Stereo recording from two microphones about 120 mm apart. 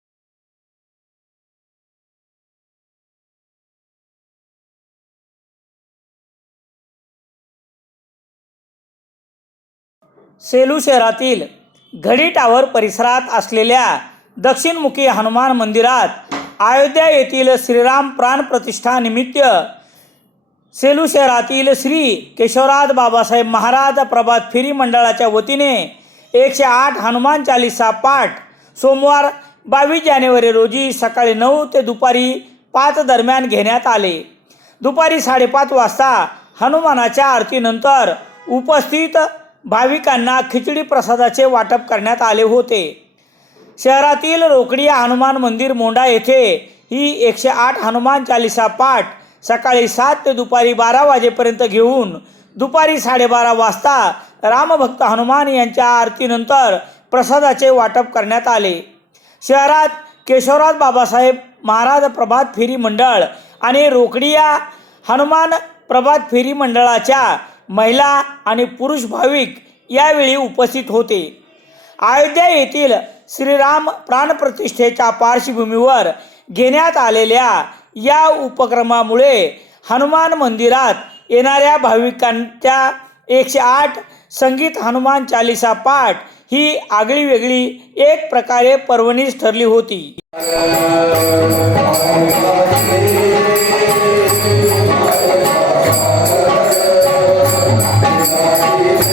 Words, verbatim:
सेलू शहरातील घडी टावर परिसरात असलेल्या दक्षिणमुखी हनुमान मंदिरात अयोध्या येथील श्रीराम प्राण प्रतिष्ठा निमित्त सेलू शहरातील श्री केशवराज बाबासाहेब महाराज प्रभात फेरी मंडळाच्या वतीने एकशे आठ हनुमान चालीसा पाठ सोमवार बावीस जानेवारी रोजी सकाळी नऊ ते दुपारी पाच दरम्यान घेण्यात आले। दुपारी साडेपाच वाजता हनुमानाच्या आरतीनंतर उपस्थित भाविकांना खिचडी प्रसादाचे वाटप करण्यात आले होते। शहरातील रोकडिया हनुमान मंदिर मोंडा येथे ही एकशे आठ हनुमान चालीसा पाठ सकाळी सात ते दुपारी बारा वाजेपर्यंत घेऊन दुपारी साडेबारा वाजता रामभक्त हनुमान यांच्या आरतीनंतर प्रसादाचे वाटप करण्यात आले। शहरात केशवराज बाबासाहेब महाराज प्रभात फेरी मंडळ आणि रोकडिया हनुमान प्रभात फेरी मंडळाच्या महिला आणि पुरुष भाविक यावेळी उपस्थित होते। अयोध्या येथील श्रीराम प्राणप्रतिष्ठेच्या पार्श्वभूमीवर घेण्यात आलेल्या या उपक्रमामुळे हनुमान मंदिरात येणाऱ्या भाविकांच्या एकशे आठ संगीत हनुमान चालीसा पाठ ही आगळी वेगळी एक प्रकारे पर्वणीच ठरली होती।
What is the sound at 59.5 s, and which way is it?
A woman's voice, 25° left (ahead or behind).